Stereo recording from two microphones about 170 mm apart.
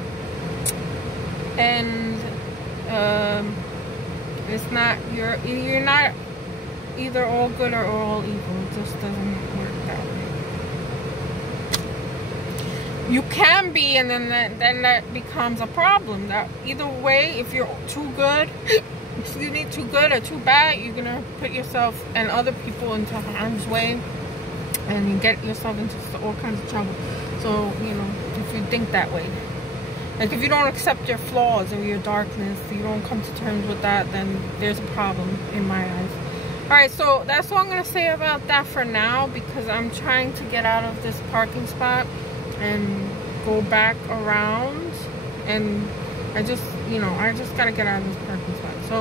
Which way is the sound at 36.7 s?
20° left (ahead or behind).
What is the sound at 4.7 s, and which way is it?
Speech, 20° left (ahead or behind).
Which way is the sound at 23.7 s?
40° right (ahead or behind).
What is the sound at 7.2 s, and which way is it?
Speech, 15° left (ahead or behind).